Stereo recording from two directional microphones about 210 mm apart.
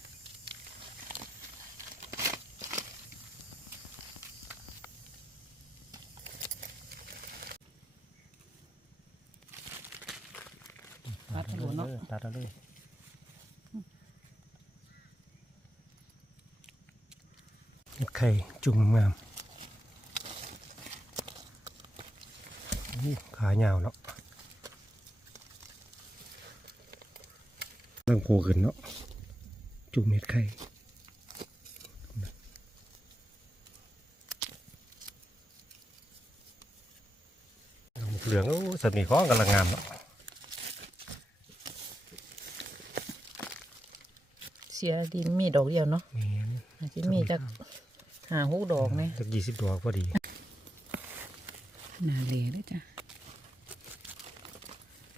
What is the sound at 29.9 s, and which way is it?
Speech, 5° right (ahead or behind).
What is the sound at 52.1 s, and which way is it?
Speech, 50° right (ahead or behind).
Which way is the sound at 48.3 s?
15° right (ahead or behind).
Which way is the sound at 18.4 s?
Centre (ahead or behind).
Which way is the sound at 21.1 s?
20° right (ahead or behind).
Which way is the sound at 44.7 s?
15° right (ahead or behind).